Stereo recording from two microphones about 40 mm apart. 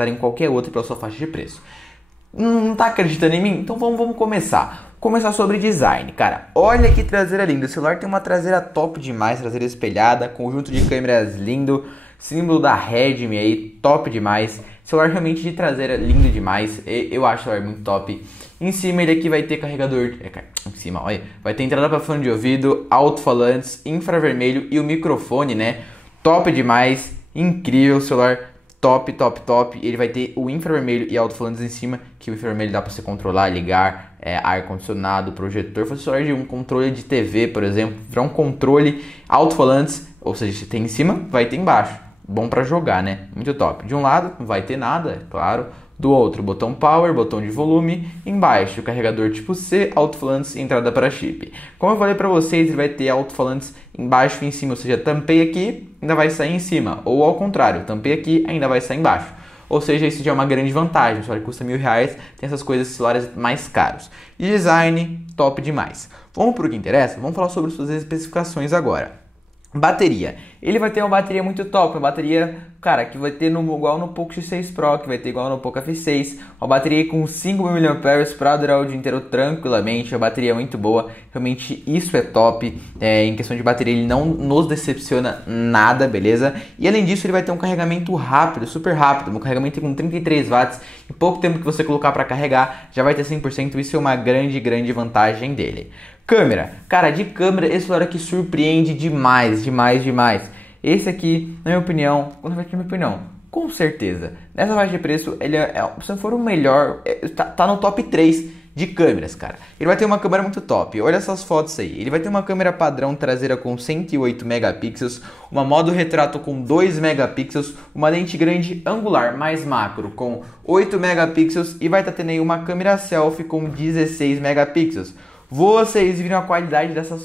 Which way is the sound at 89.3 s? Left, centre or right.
Left.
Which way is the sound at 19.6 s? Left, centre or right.
Centre.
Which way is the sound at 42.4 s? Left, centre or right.
Left.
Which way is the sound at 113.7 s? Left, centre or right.
Centre.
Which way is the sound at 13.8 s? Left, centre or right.
Left.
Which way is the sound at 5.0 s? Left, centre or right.
Left.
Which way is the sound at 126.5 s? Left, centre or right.
Left.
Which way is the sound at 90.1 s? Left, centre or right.
Left.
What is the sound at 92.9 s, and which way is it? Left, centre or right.
Speech, left.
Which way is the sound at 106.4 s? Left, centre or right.
Left.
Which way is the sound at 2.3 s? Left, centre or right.
Left.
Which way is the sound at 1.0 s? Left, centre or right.
Centre.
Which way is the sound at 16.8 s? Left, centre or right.
Left.